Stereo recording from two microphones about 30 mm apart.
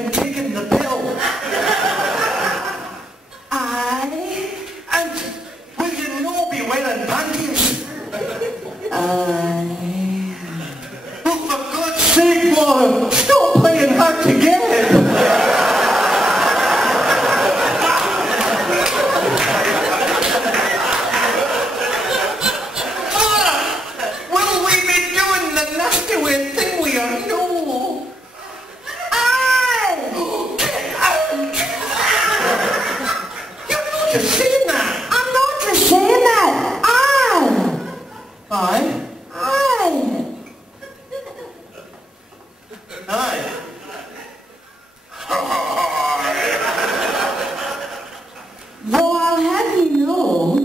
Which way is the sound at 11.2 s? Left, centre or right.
Right.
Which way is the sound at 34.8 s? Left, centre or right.
Centre.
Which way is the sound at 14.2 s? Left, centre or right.
Centre.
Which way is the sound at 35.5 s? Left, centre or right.
Right.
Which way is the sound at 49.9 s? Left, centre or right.
Left.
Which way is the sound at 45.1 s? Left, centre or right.
Centre.